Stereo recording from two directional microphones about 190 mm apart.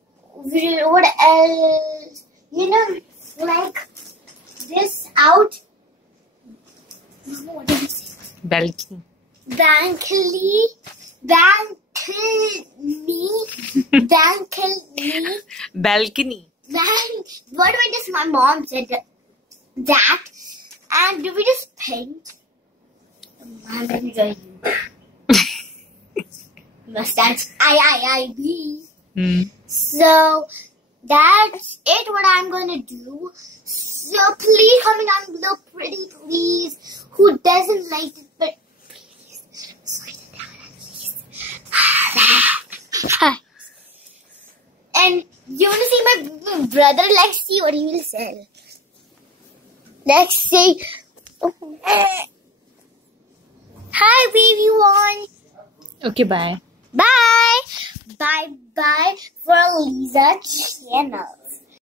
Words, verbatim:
What else? You know, like this out. What did you say? Balcony. Balcony. Balcony. Balcony. Balcony. Balcony. What I just my mom said that. And do we just paint? I'm going to join you. Mustache. I, I, I, B. Mm. So, that's it what I'm going to do. So, please comment down below, pretty please. Who doesn't like it, but please. Slow it down at least. And you want to see my brother? Let's see what he will say. Let's see. Oh. Hi, baby one. Okay, bye. Bye. Bye bye for Liza channel.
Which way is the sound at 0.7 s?
15° right (ahead or behind).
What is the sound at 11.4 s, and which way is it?
A child's voice, 15° right (ahead or behind).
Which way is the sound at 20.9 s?
10° right (ahead or behind).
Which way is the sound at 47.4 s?
30° right (ahead or behind).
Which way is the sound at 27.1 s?
15° right (ahead or behind).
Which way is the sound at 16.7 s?
20° right (ahead or behind).